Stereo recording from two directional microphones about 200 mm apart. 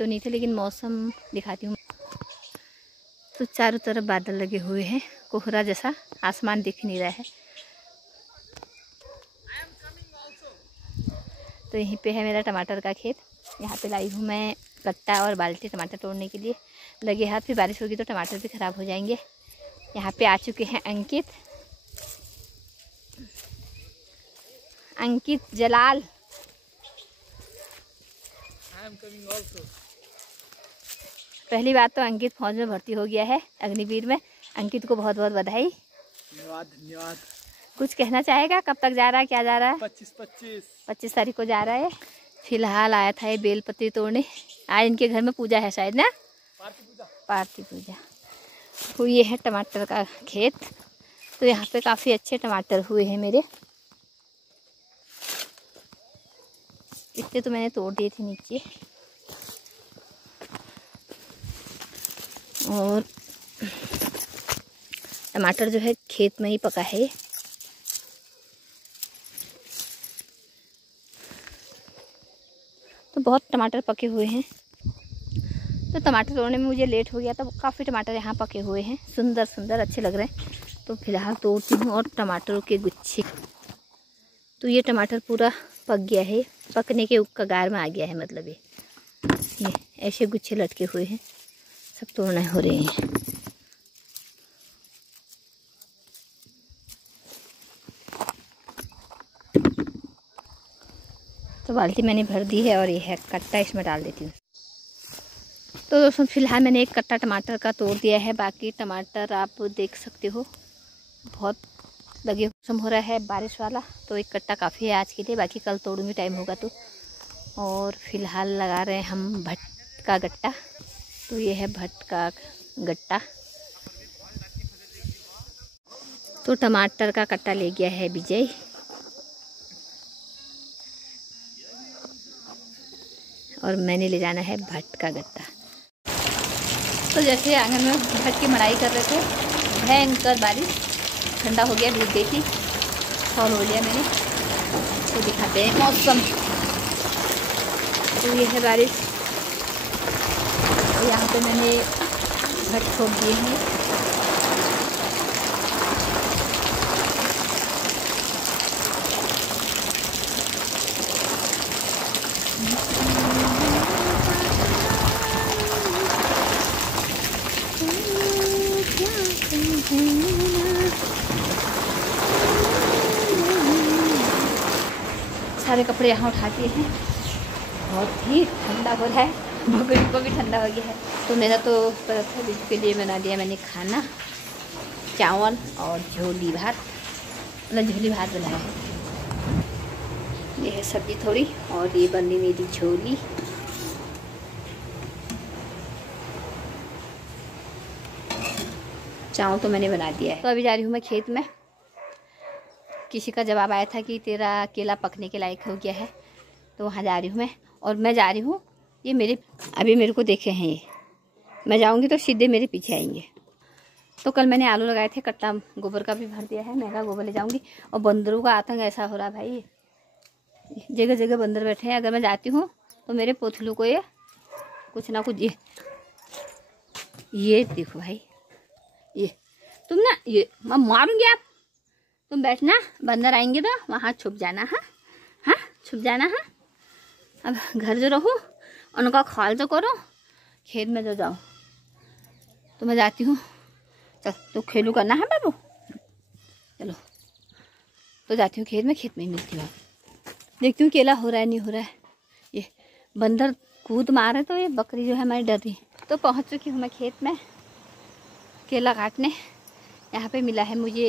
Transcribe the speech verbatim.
तो नहीं थे, लेकिन मौसम दिखाती हूँ। तो चारों तरफ बादल लगे हुए हैं, कोहरा जैसा, आसमान दिख नहीं रहा है। तो यहीं पे है मेरा टमाटर का खेत। यहाँ पे लाई हूँ मैं कट्टा और बाल्टी टमाटर तोड़ने के लिए। लगे हाथ, फिर बारिश होगी तो टमाटर भी ख़राब हो जाएंगे। यहाँ पे आ चुके हैं अंकित अंकित जलाल। I am coming also. पहली बात तो अंकित फौज में भर्ती हो गया है, अग्निवीर में। अंकित को बहुत बहुत बधाई। धन्यवाद धन्यवाद। कुछ कहना चाहेगा? कब तक जा रहा है, क्या जा रहा है? पच्चीस पच्चीस पच्चीस तारीख को जा रहा है। फिलहाल आया था ये बेलपत्ती तोड़ने। आज इनके घर में पूजा है शायद ना, पार्टी पूजा पार्टी पूजा तो ये है टमाटर का खेत। तो यहाँ पे काफ़ी अच्छे टमाटर हुए हैं मेरे। इतने तो मैंने तोड़ दिए थे नीचे। और टमाटर जो है खेत में ही पका है। तो बहुत टमाटर पके हुए हैं। तो टमाटर तोड़ने में मुझे लेट हो गया, तो काफ़ी टमाटर यहाँ पके हुए हैं, सुंदर सुंदर अच्छे लग रहे हैं। तो फिलहाल तोड़ती हूँ। और टमाटरों के गुच्छे, तो ये टमाटर पूरा पक गया है, पकने के कगार में आ गया है, मतलब ये ये ऐसे गुच्छे लटके हुए हैं, सब तोड़ने हो रहे हैं। तो बाल्टी मैंने भर दी है और ये है कट्टा, इसमें डाल देती हूँ। तो दोस्तों फिलहाल मैंने एक कट्टा टमाटर का तोड़ दिया है। बाकी टमाटर आप देख सकते हो बहुत लगे। मौसम हो रहा है बारिश वाला, तो एक कट्टा काफ़ी है आज के लिए। बाकी कल तोड़ूंगी टाइम होगा तो। और फिलहाल लगा रहे हैं हम भट्ट का गट्टा। तो ये है भट्ट का गट्टा। तो टमाटर का कट्टा ले गया है विजय। और मैंने ले जाना है भट्ट का गट्टा। तो जैसे आंगन में भट्ट की मड़ाई कर रहे थे, भयंकर बारिश, ठंडा हो गया, भीग गई थी, सॉल्व हो लिया मैंने। तो दिखाते हैं मौसम। तो ये है बारिश। तो यहाँ पे मैंने भट्ट ठोक दिए हैं। सारे कपड़े यहाँ उठा दिए हैं। बहुत ही ठंडा हो रहा है, बकरी को भी ठंडा हो गया है। तो मेरा तो पराठा बीच के लिए बना दिया मैंने खाना, चावल और झोली भात, मतलब झोली भात बनाया है। ये है सब्जी थोड़ी, और ये बनी मेरी झोली। चावल तो मैंने बना दिया है। तो अभी जा रही हूँ मैं खेत में। किसी का जवाब आया था कि तेरा केला पकने के लायक हो गया है, तो वहाँ जा रही हूँ मैं। और मैं जा रही हूँ, ये मेरे अभी मेरे को देखे हैं, ये मैं जाऊँगी तो सीधे मेरे पीछे आएंगे। तो कल मैंने आलू लगाए थे, कट्टा गोबर का भी भर दिया है, महंगा गोबर ले जाऊँगी। और बंदरों का आतंक ऐसा हो रहा भाई, जगह जगह बंदर बैठे हैं। अगर मैं जाती हूँ तो मेरे पोथलू को ये कुछ ना कुछ, ये ये देखो भाई, ये तुम ना, ये मैं मारूंगी, आप तुम बैठना, बंदर आएंगे तो वहाँ छुप जाना। हाँ हाँ छुप जाना। हाँ अब घर जो रहो, उनका ख्याल तो करो, खेत में जो जाओ। तो मैं जाती हूँ, चल तो खेलू करना है बाबू, चलो। तो जाती हूँ खेत में, खेत में ही मिलती हूँ। देखती हूँ केला हो रहा है नहीं हो रहा है। ये बंदर कूद मारे तो ये बकरी जो है हमारी डर रही। तो पहुँच चुकी हूँ मैं खेत में केला काटने। यहाँ पे मिला है मुझे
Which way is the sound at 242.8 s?
Centre (ahead or behind).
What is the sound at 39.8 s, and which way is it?
Speech, 20° left (ahead or behind).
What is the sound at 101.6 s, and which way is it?
Speech, 5° right (ahead or behind).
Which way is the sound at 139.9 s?
Centre (ahead or behind).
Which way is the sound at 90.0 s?
5° left (ahead or behind).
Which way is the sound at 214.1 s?
5° right (ahead or behind).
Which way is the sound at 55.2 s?
5° left (ahead or behind).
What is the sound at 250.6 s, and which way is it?
Speech, 5° right (ahead or behind).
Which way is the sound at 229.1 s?
15° right (ahead or behind).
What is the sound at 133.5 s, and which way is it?
Speech, 5° right (ahead or behind).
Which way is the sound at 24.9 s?
5° right (ahead or behind).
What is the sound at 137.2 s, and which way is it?
Speech, centre (ahead or behind).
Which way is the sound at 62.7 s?
Centre (ahead or behind).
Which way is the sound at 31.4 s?
10° right (ahead or behind).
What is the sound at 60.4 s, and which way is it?
Clip-clop, 5° left (ahead or behind).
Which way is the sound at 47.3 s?
5° left (ahead or behind).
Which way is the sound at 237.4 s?
10° right (ahead or behind).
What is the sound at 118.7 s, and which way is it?
Speech, centre (ahead or behind).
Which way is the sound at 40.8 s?
10° right (ahead or behind).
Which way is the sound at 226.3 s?
5° left (ahead or behind).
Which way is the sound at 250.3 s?
15° left (ahead or behind).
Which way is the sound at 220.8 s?
10° right (ahead or behind).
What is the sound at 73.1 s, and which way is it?
Speech, 10° left (ahead or behind).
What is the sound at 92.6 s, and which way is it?
Speech, 25° left (ahead or behind).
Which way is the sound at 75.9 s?
5° right (ahead or behind).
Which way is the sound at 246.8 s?
Centre (ahead or behind).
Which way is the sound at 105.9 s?
Centre (ahead or behind).